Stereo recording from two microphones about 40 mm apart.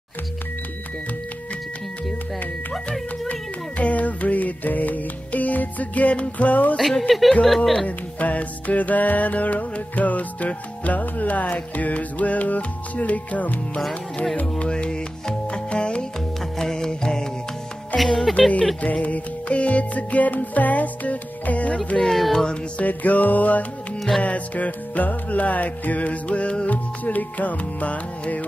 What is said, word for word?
What you can do, Daddy? What you can do about it? What are you doing in my room? Every day, it's a getting closer, going faster than a roller coaster. Love like yours will surely come my way. Hey, hey, hey. Every day, it's a getting faster. Everyone said go ahead and ask her. Love like yours will surely come my way.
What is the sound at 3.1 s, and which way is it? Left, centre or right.
Music, left.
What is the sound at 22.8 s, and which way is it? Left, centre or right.
Music, left.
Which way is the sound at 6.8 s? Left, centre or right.
Centre.